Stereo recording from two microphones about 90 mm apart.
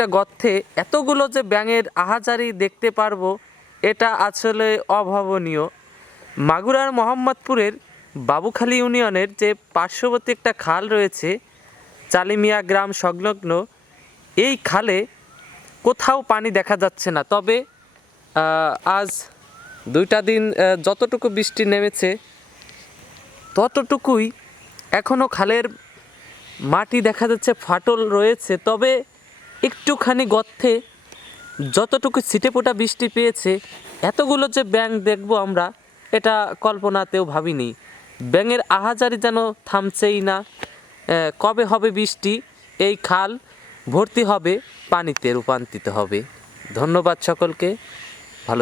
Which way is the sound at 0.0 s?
20° left (ahead or behind).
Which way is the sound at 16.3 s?
15° left (ahead or behind).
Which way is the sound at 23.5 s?
15° left (ahead or behind).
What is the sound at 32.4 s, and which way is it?
A man's voice, 30° left (ahead or behind).